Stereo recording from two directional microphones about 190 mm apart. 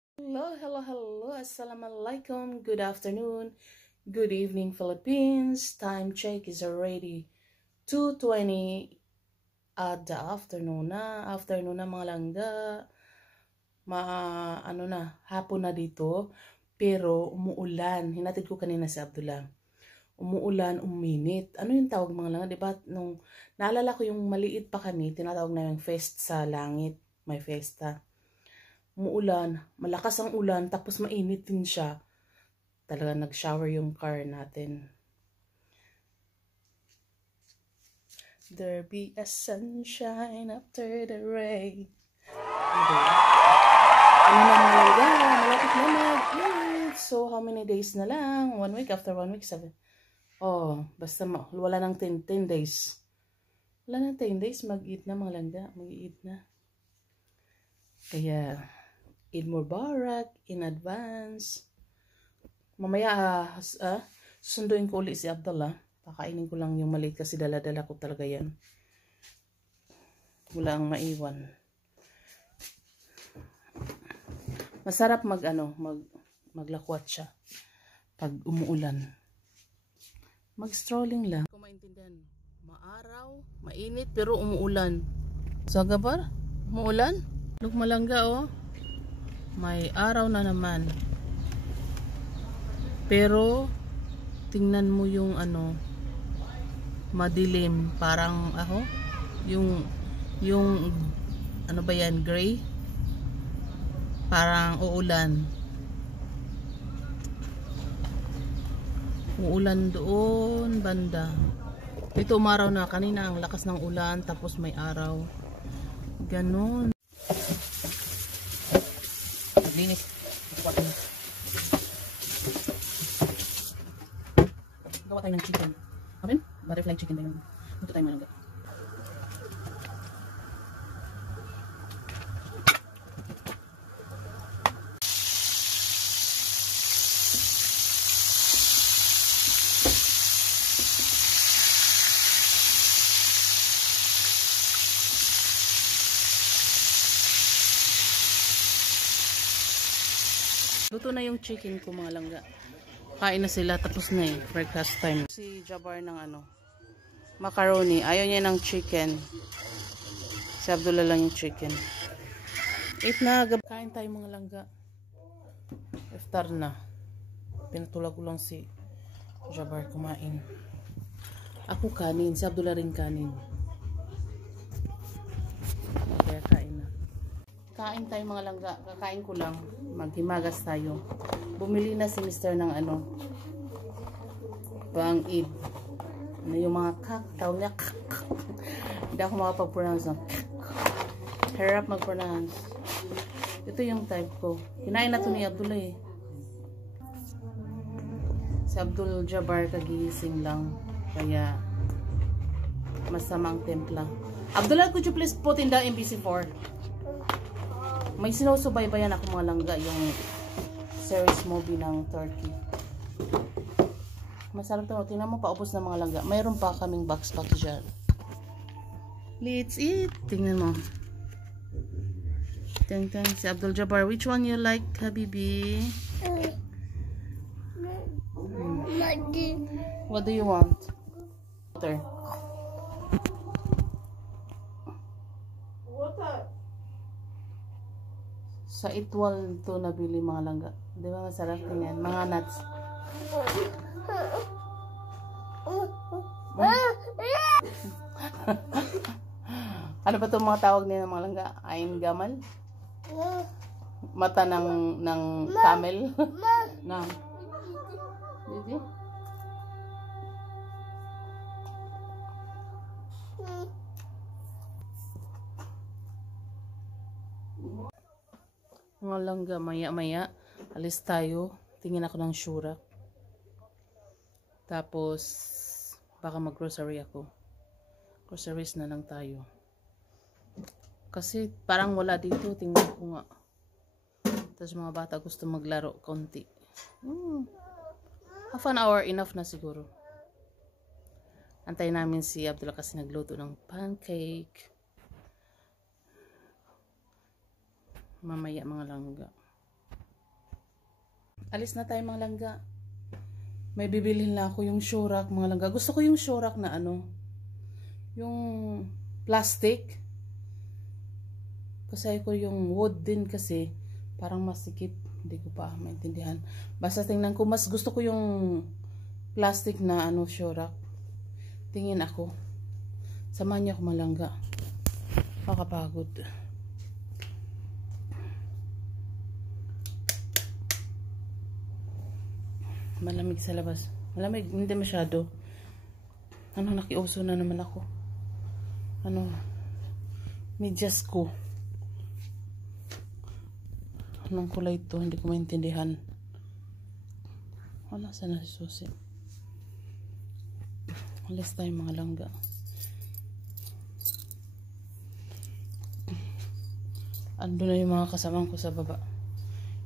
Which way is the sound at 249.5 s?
5° right (ahead or behind).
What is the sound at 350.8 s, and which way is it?
Speech, 10° left (ahead or behind).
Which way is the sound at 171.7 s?
25° left (ahead or behind).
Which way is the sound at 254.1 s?
5° right (ahead or behind).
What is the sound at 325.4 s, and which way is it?
Speech, 15° left (ahead or behind).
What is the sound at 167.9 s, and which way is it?
Speech, 10° left (ahead or behind).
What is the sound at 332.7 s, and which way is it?
Speech, 5° left (ahead or behind).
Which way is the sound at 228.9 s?
50° left (ahead or behind).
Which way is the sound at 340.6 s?
10° left (ahead or behind).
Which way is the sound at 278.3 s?
Centre (ahead or behind).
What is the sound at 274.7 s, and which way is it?
Speech, centre (ahead or behind).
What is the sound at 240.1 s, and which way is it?
A woman's voice, centre (ahead or behind).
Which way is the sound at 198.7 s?
15° right (ahead or behind).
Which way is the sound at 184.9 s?
5° right (ahead or behind).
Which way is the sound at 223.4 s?
5° right (ahead or behind).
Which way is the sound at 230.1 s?
5° right (ahead or behind).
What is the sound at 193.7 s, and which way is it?
A woman's voice, 5° right (ahead or behind).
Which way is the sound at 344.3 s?
10° left (ahead or behind).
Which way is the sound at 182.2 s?
10° right (ahead or behind).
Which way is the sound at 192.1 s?
Centre (ahead or behind).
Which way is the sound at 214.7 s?
10° right (ahead or behind).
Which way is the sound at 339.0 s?
15° left (ahead or behind).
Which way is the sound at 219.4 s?
5° right (ahead or behind).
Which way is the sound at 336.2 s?
10° left (ahead or behind).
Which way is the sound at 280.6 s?
5° left (ahead or behind).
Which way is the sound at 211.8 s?
15° right (ahead or behind).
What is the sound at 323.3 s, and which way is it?
Speech, 15° left (ahead or behind).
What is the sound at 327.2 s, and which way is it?
Finger snapping, 55° right (ahead or behind).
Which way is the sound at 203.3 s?
10° right (ahead or behind).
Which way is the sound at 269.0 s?
10° right (ahead or behind).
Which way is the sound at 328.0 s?
10° left (ahead or behind).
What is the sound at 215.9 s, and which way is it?
Speech, 10° right (ahead or behind).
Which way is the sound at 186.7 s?
10° right (ahead or behind).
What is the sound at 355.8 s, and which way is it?
Music, 10° left (ahead or behind).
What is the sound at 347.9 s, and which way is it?
Speech, 15° left (ahead or behind).